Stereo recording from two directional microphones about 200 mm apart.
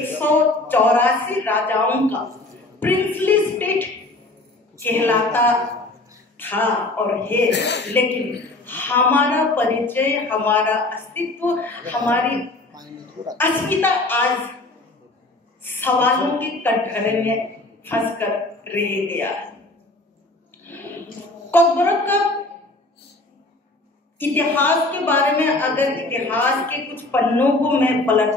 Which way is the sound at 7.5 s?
60° left (ahead or behind).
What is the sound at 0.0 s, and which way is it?
A woman's voice, 10° left (ahead or behind).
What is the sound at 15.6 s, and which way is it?
A woman's voice, 10° left (ahead or behind).